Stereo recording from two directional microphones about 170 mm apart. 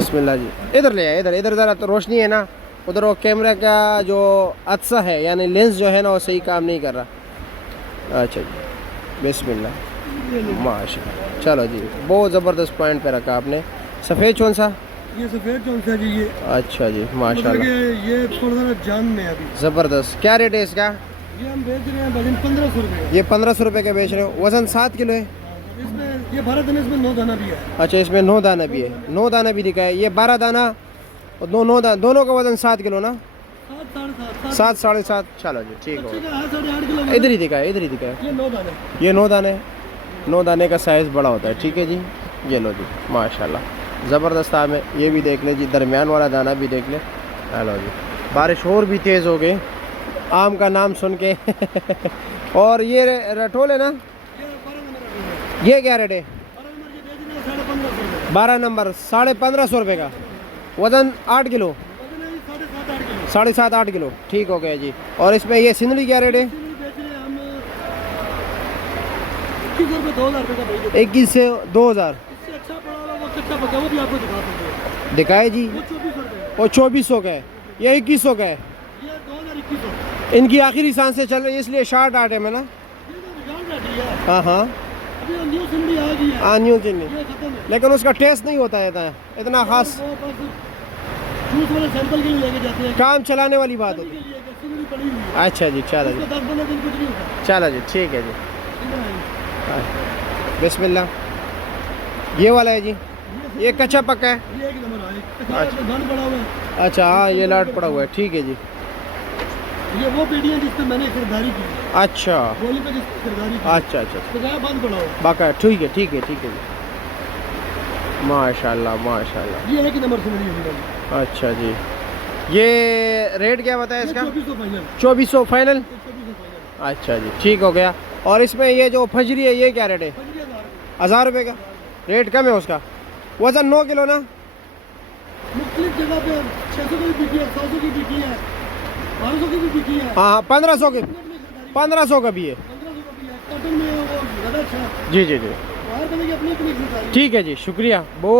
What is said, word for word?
बिस्मिल्लाह जी, इधर ले आए, इधर इधर ज़रा तो रोशनी है ना, उधर वो कैमरा का जो अदसा है यानी लेंस जो है ना वो सही काम नहीं कर रहा। अच्छा जी, बिस्मिल्लाह, माशाल्लाह। चलो जी, बहुत ज़बरदस्त पॉइंट पे रखा आपने। सफ़ेद कौन सा? ये सफ़ेद कौन सा जी? ये अच्छा जी, माशाल्लाह। ये थोड़ा सा जान में अभी ज़बरदस्त। क्या रेट है इसका? ये हम बेच रहे हैं वजन पंद्रह सौ रुपये। ये पंद्रह सौ रुपये के बेच रहे हो। वज़न सात किलो है इसमें। ये बारह दाना, इसमें नौ दाना भी है। अच्छा, इसमें नौ दाना भी है, नौ दाना भी दिखा है। ये बारह दाना और दो नौ दाना, दोनों का वज़न सात किलो ना? सात साढ़े सात। चलो जी, ठीक हो। इधर ही दिखाए, इधर ही दिखाए। ये नौ दाने, ये नौ दाने, नौ दाने का साइज़ बड़ा होता है। ठीक है जी, ये लो जी, माशाल्लाह ज़बरदस्त आम है। ये भी देख ले जी, दरमियान वाला दाना भी देख ले। हेलो जी, बारिश और भी तेज़ हो गई आम का नाम सुन के। और ये रटोल है ना, ये क्या रेट है? बारह नंबर साढ़े पंद्रह सौ रुपये का। वज़न आठ किलो, साढ़े सात आठ किलो। ठीक हो गया जी। और इसमें ये सिंदड़ी क्या रेट है? इक्कीस से दो हज़ार। दिखाए जी, वो चौबीस सौ का है, ये इक्कीस सौ का है। इनकी आखिरी सांस से चल रही है इसलिए शार्ट आटे में ना। हाँ हाँ हाँ, न्यू चिन्नी, लेकिन उसका टेस्ट नहीं होता है इतना खास। काम चलाने वाली बात होती है। अच्छा जी, चलो जी, चलो जी, ठीक है जी। बिस्मिल्लाह। ये वाला है जी, ये कच्चा पक्का है। अच्छा हाँ, ये लाट पड़ा हुआ है। ठीक है जी। ये वो पेड़ी है जिस पे मैंने खरीदारी की। अच्छा, गोली पे जिस पे खरीदारी की। अच्छा अच्छा, तो क्या बंद पड़ा हुआ बाका। ठीक है ठीक है ठीक है जी, माशाल्लाह माशाल्लाह। ये है कि नंबर से। अच्छा जी, ये रेट क्या बताया इसका? चौबीस सौ फाइनल। अच्छा जी, ठीक हो गया। और इसमें ये जो फजरी है ये क्या रेट है? हज़ार रुपये का। रेट कम है उसका। वज़न नौ किलो ना? मुख्तलिफ जगह पे छः सौ की बिकी है, सौ सौ की बिकी है, बारह सौ की भी बिकी है। हाँ, पंद्रह सौ की, पंद्रह सौ का भी है। जी जी जी, ठीक है जी, शुक्रिया बहुत।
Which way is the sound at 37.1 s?
35° left (ahead or behind).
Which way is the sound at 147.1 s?
35° left (ahead or behind).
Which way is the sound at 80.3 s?
40° left (ahead or behind).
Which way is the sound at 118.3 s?
30° left (ahead or behind).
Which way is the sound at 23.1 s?
45° left (ahead or behind).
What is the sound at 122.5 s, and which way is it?
Speech, 30° left (ahead or behind).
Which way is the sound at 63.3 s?
45° left (ahead or behind).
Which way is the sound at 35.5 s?
20° left (ahead or behind).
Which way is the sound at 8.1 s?
35° left (ahead or behind).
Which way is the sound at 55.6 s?
40° left (ahead or behind).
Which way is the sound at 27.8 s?
40° left (ahead or behind).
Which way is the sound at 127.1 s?
25° left (ahead or behind).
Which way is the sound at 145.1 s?
25° left (ahead or behind).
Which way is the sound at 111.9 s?
40° left (ahead or behind).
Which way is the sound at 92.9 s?
45° left (ahead or behind).